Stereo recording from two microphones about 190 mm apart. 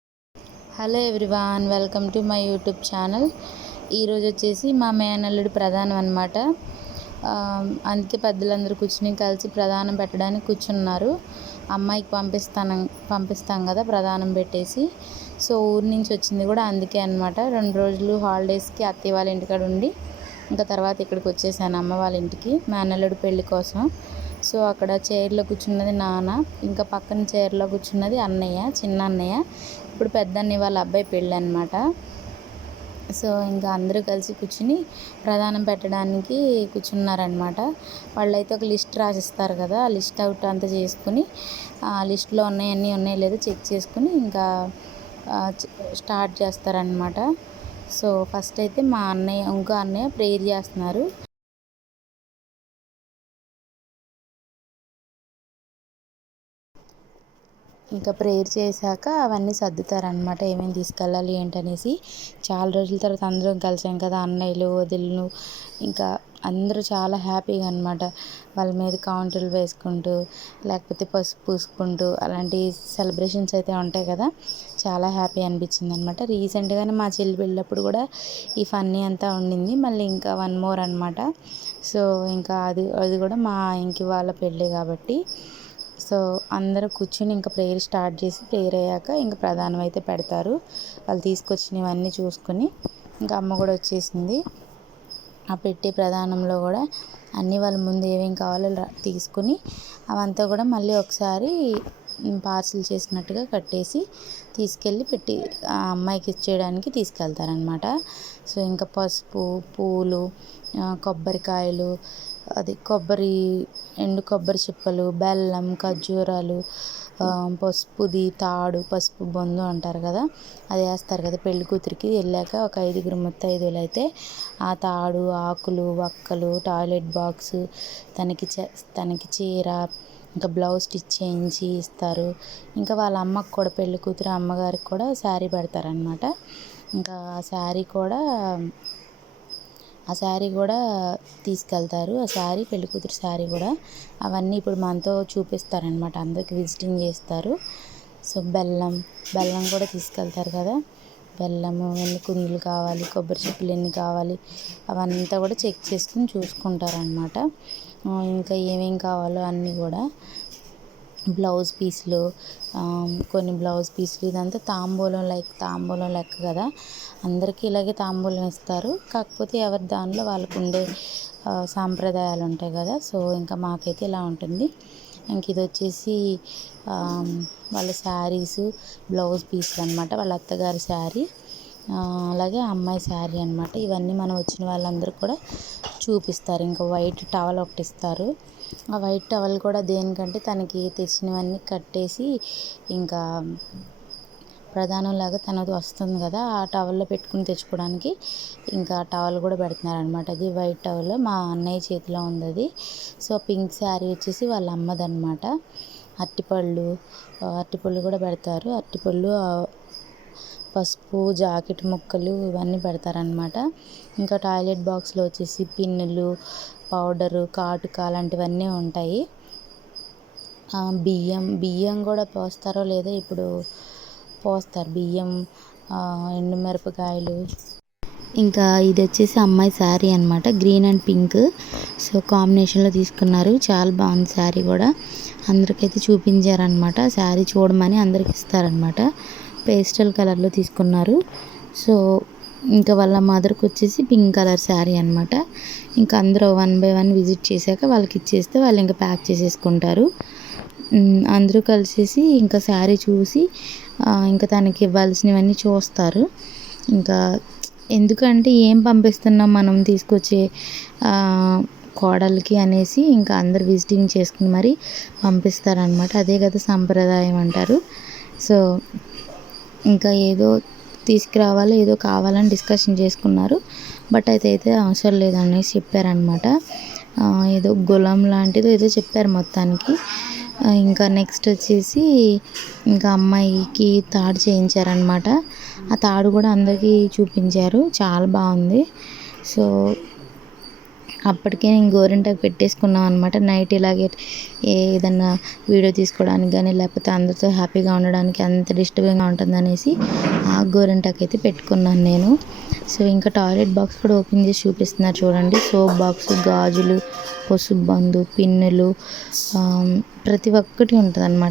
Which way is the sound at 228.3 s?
10° right (ahead or behind).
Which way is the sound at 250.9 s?
5° left (ahead or behind).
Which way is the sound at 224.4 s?
5° right (ahead or behind).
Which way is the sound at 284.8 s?
5° right (ahead or behind).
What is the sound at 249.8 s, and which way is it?
A woman's voice, 5° right (ahead or behind).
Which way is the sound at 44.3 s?
15° right (ahead or behind).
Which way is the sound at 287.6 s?
5° right (ahead or behind).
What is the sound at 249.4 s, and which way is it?
Speech, 15° left (ahead or behind).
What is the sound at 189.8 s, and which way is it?
Speech, 15° left (ahead or behind).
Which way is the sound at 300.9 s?
5° right (ahead or behind).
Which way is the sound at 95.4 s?
15° right (ahead or behind).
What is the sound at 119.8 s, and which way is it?
A woman's voice, 10° right (ahead or behind).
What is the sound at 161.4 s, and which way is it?
Cricket, 5° right (ahead or behind).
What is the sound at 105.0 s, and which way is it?
Speech, 10° right (ahead or behind).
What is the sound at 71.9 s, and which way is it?
A woman's voice, 10° right (ahead or behind).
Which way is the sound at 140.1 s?
5° right (ahead or behind).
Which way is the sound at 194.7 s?
5° right (ahead or behind).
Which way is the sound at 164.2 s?
5° right (ahead or behind).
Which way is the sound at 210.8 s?
15° right (ahead or behind).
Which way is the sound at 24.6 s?
15° right (ahead or behind).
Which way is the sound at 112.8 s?
5° right (ahead or behind).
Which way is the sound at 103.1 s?
10° right (ahead or behind).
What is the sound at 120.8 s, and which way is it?
A woman's voice, 20° left (ahead or behind).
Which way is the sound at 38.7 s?
10° left (ahead or behind).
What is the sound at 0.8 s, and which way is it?
A woman's voice, 20° right (ahead or behind).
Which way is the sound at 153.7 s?
10° right (ahead or behind).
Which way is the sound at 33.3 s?
10° right (ahead or behind).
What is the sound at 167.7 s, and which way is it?
A woman's voice, 10° right (ahead or behind).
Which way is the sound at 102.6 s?
15° left (ahead or behind).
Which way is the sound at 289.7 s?
15° right (ahead or behind).